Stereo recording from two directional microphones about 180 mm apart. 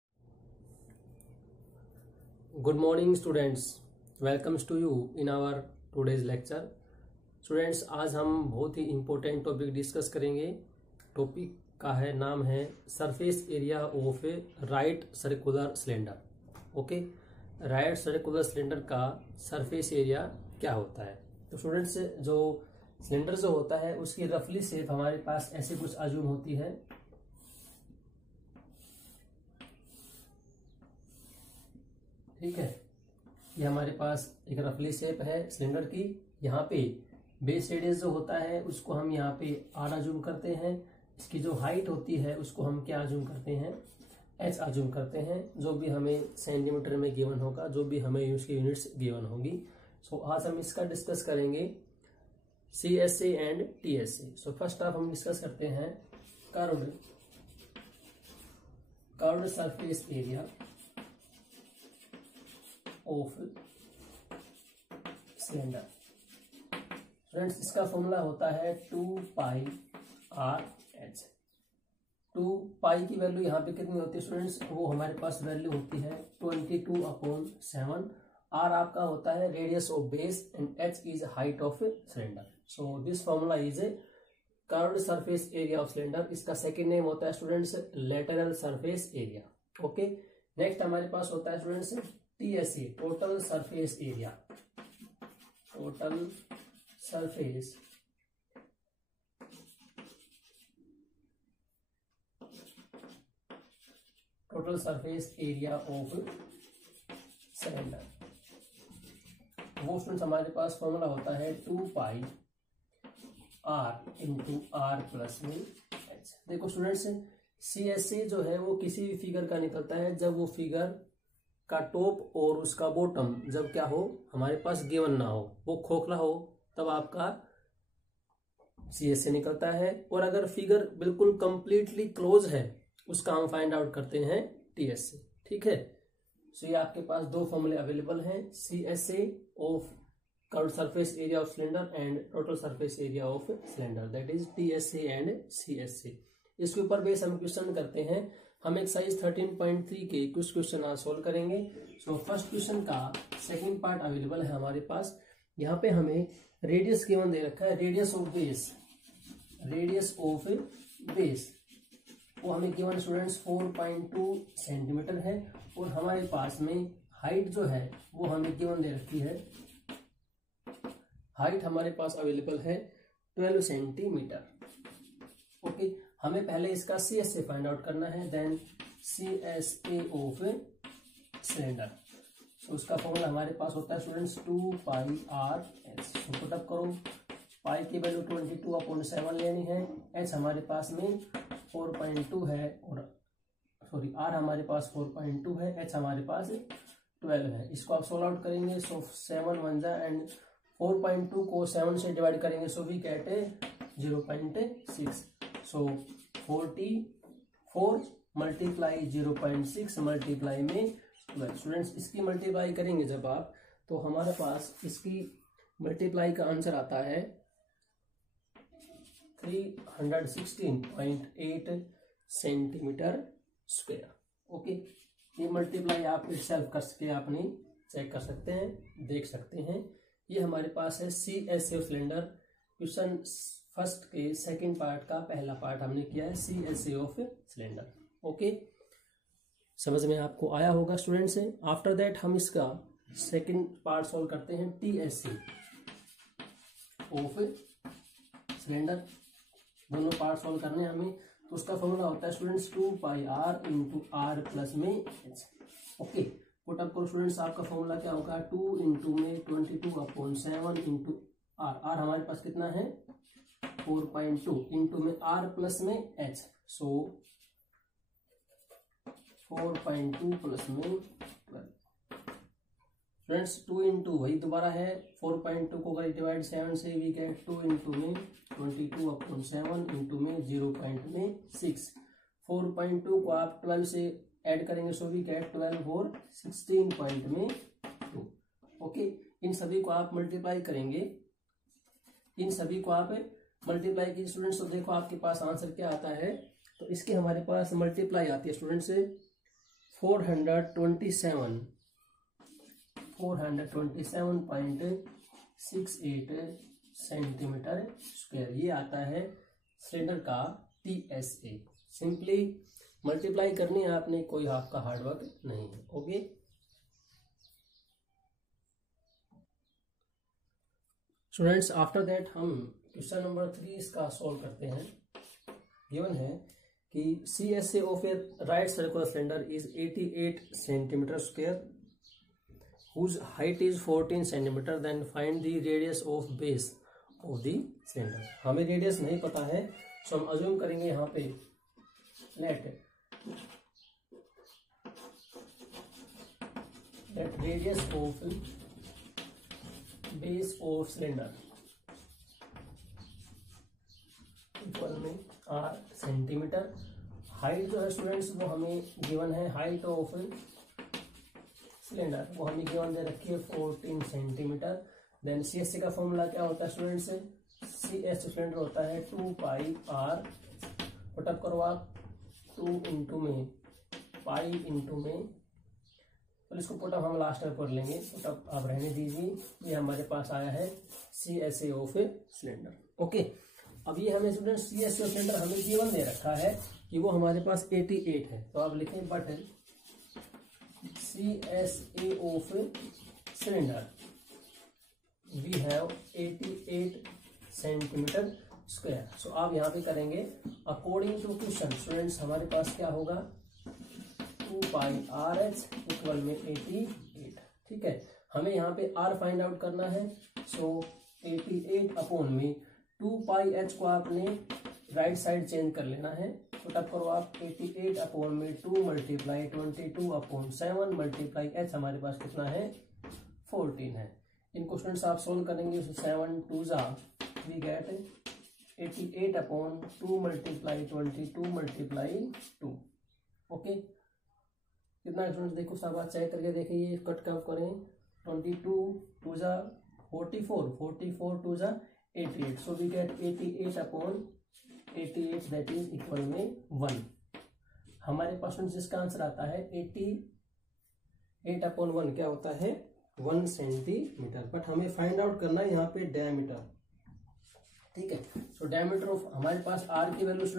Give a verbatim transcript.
Good morning students, welcomes to you in our today's lecture. Students, आज हम बहुत ही important topic discuss करेंगे. Topic का है नाम है surface area of A right circular cylinder. Okay, right circular cylinder का सरफेस एरिया क्या होता है. तो स्टूडेंट्स, जो सिलेंडर जो होता है उसकी रफली शेप हमारे पास ऐसे कुछ अज्यूम होती है. ठीक है, ये हमारे पास एक रफली शेप है सिलेंडर की. यहाँ पे बेस रेडियस जो होता है उसको हम यहाँ पे आर अज्यूम करते हैं. इसकी जो हाइट होती है उसको हम क्या अज्यूम करते हैं, एच अज्यूम करते हैं, जो भी हमें सेंटीमीटर में गिवन होगा, जो भी हमें उसकी यूनिट्स गिवन होगी. सो so, आज हम इसका डिस्कस करेंगे C S A and T S A. So first of हम डिस्कस करते हैं curved curved surface area of cylinder. Friends, इसका फॉर्मूला होता है to pi R H. To पाई की वैल्यू यहाँ पे कितनी होती है स्टूडेंट्स, वो हमारे पास वैल्यू होती है twenty two upon seven. Are आपका होता है radius of base and H is height of cylinder. So this formula is a curved surface area of cylinder. इसका सेकेंड नेम होता है students lateral surface area. Okay, next हमारे पास होता है students T S A, total surface area. Total surface total surface area of cylinder. वो students हमारे पास formula होता है to pi are into are plus में एच. देखो स्टूडेंट्स, सी एस ए जो है वो किसी भी फिगर का निकलता है जब वो फिगर का टॉप और उसका बॉटम जब क्या हो हमारे पास गिवन ना हो, वो खोखला हो, तब आपका सी एस ए निकलता है. और अगर फिगर बिल्कुल कंप्लीटली क्लोज है उसका हम फाइंड आउट करते हैं टी एस ए. ठीक है, सो ये आपके पास दो फॉर्मूले अवेलेबल हैं, C S A of curved surface area of cylinder and total surface area of cylinder, that is T S A and C S A. इसके ऊपर बेस हम क्वेश्चन करते हैं. हम एक्सरसाइज थर्टीन पॉइंट थ्री के कुछ question आज solve करेंगे. सो फर्स्ट क्वेश्चन का सेकंड पार्ट अवेलेबल है हमारे पास. यहाँ पे हमें रेडियस गिवन दे रखा है, radius of base radius of base वो हमें given students four point two centimetre है. और हमारे पास में हाइट जो है वो हमें गिवन दे रखी है, हाइट हमारे पास अवेलेबल है ट्वेल्व सेंटीमीटर. ओके, हमें पहले इसका C S A find out करना है, then C S A of cylinder. सो उसका फॉर्मूला हमारे पास होता है students to pi R H. So put up करो, पाई की value twenty two upon seven लेनी है, एच हमारे पास में फोर पॉइंट टू है, और सॉरी आर हमारे पास फोर पॉइंट टू है, एच हमारे पास ट्वेल्व है. इसको आप सोल्व आउट करेंगे. सो सेवन वन जा एंड फोर पॉइंट टू को सेवन से डिवाइड करेंगे, so we get zero point six. So forty four multiply zero point six multiply में ट्वेल्व. स्टूडेंट्स, इसकी मल्टीप्लाई करेंगे जब आप, तो हमारे पास इसकी मल्टीप्लाई का आंसर आता है three hundred sixteen point eight centimetre square. Okay, ये मल्टीप्लाई आप इटसेल्फ करके आपने चेक कर सकते हैं, देख सकते हैं. ये हमारे पास है C S a cylinder. Question first के सेकंड पार्ट का पहला पार्ट हमने किया है C S A of cylinder. Okay, समझ में आपको आया होगा स्टूडेंट से। आफ्टर दैट हम इसका सेकंड पार्ट सॉल्व करते हैं, T S C of cylinder. दोनों पार्ट सॉल्व करने हैं हमें, तो उसका फॉर्मूला होता है students to pi are into are plus में एच। ओके, पुट अप करो स्टूडेंट्स, आपका फॉर्मूला क्या होगा, टू इंटू में twenty two upon seven into are. Are हमारे पास कितना है, फोर पॉइंट टू इंटू में आर प्लस में H, so four point two plus में ट्वेल्व। फ्रेंड्स टू इंटू वही दोबारा है, फोर पॉइंट टू को अगर डिवाइड सेवन से वी गेट टू इंटू में twenty two upon seven into में जीरो पॉइंट में सिक्स। फोर पॉइंट टू को आप ट्वेल्व से ऐड करेंगे, सो वी गेट ट्वेल्व और सिक्सटीन पॉइंट में टू। ओके, इन सभी को आप मल्टीप्लाई करेंगे, इन सभी को आप मल्टीप्लाई कीजिए स्टूडेंट्स, तो देखो आपके पास आंसर क्या आता है। तो इसके हमारे पास मल्टीप्लाई आती है स्टूडेंट्स से four hundred twenty seven four hundred twenty seven point six eight centimetre square. ये आता है सिलेंडर का T S A. Simply multiply करनी है आपने, कोई आपका हार्डवर्क नहीं है। ओके, स्टूडेंट्स आफ्टर दैट हम क्वेश्चन नंबर थ्री इसका सॉल्व करते हैं। गिवन है कि C S A of A right circular cylinder is eighty eight centimetre square, whose height is fourteen centimeter, then find the radius of base of the cylinder। हमें radius नहीं पता है, सो हम अज्यूम करेंगे यहाँ पे late let radius of base of cylinder equal में R centimetre. Height जो है स्टूडेंट्स वो हमें गिवन है, हाइट ऑफ सिलेंडर वो हमें गिवन दे रखी है fourteen centimetre. Then C S C का फॉर्मूला क्या होता है स्टूडेंट्स, सी एस सिलेंडर होता है टू पाई आर, पुटअप करो आप, टू इंटू में पाई इंटू में, तो इसको पुटअप हम लास्ट में कर लेंगे, पुटअप आप रहने दीजिए। ये हमारे पास आया है C S A of cylinder. Okay, अब ये हमें student C S a cylinder हमें गिवन दे रखा है कि वो हमारे पास एटी एट है, तो आप लिखें but C S A of cylinder we have eighty eight centimetre square. सो आप यहाँ पे करेंगे अकॉर्डिंग टू क्वेश्चन स्टूडेंट्स, हमारे पास क्या होगा, to pi R H equal में एटी एट। ठीक है, हमें यहाँ पे आर फाइंड आउट करना है, सो एटी एट अपॉन में टू पाई एच को आपने राइट साइड चेंज कर लेना है, पुटअप करो आप, एटी एट अपॉन में to multiply twenty two upon seven multiply H, हमारे पास कितना है, फोर्टीन है। इन क्वेश्चंस आप सोल्व करेंगे, सेवन टू जा we get eighty eight upon two multiply twenty two multiply two. Okay, कितना स्टूडेंट्स देखो, सब बात चेक करके देखिए, कट कब करें, ट्वेंटी टू टू जा forty four forty four to जा eighty eight, so we get eighty eight upon eighty at that is equal में वन। हमारे पास जिसका आंसर आता है एटी एट अपॉन वन क्या होता है, वन सेंटीमीटर। बट हमें फाइंड आउट करना है यहाँ पे डायमीटर। ठीक है, सो डायमीटर ऑफ हमारे पास आर की वैल्यू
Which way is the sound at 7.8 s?
5° left (ahead or behind).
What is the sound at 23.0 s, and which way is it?
Speech, 20° right (ahead or behind).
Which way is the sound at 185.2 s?
Centre (ahead or behind).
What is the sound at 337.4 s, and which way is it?
Speech, 20° right (ahead or behind).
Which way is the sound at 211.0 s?
Centre (ahead or behind).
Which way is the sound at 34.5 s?
15° right (ahead or behind).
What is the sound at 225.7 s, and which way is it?
Speech, centre (ahead or behind).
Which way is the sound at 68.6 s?
Centre (ahead or behind).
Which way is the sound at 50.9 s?
15° right (ahead or behind).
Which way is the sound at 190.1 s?
15° right (ahead or behind).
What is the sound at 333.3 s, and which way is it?
Speech, centre (ahead or behind).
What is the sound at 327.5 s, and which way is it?
Speech, 20° right (ahead or behind).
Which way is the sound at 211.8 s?
15° right (ahead or behind).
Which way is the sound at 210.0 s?
Centre (ahead or behind).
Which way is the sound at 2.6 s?
5° left (ahead or behind).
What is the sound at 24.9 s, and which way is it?
Speech, centre (ahead or behind).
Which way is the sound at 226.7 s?
15° right (ahead or behind).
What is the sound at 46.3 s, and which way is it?
Speech, 15° right (ahead or behind).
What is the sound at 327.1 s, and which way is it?
Speech, centre (ahead or behind).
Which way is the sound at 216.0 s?
55° right (ahead or behind).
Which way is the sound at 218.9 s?
Centre (ahead or behind).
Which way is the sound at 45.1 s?
15° right (ahead or behind).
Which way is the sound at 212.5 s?
35° right (ahead or behind).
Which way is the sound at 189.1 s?
Centre (ahead or behind).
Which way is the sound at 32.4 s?
Centre (ahead or behind).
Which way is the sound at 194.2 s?
15° right (ahead or behind).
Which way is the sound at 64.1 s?
Centre (ahead or behind).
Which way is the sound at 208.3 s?
15° right (ahead or behind).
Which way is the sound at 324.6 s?
Centre (ahead or behind).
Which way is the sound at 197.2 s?
15° right (ahead or behind).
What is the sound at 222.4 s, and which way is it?
Speech, 40° right (ahead or behind).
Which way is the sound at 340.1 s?
20° right (ahead or behind).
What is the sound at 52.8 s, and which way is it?
Speech, 15° right (ahead or behind).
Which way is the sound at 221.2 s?
20° right (ahead or behind).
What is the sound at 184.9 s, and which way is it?
Speech, 20° right (ahead or behind).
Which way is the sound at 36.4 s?
Centre (ahead or behind).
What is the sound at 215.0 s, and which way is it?
Speech, centre (ahead or behind).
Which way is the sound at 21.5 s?
15° right (ahead or behind).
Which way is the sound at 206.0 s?
Centre (ahead or behind).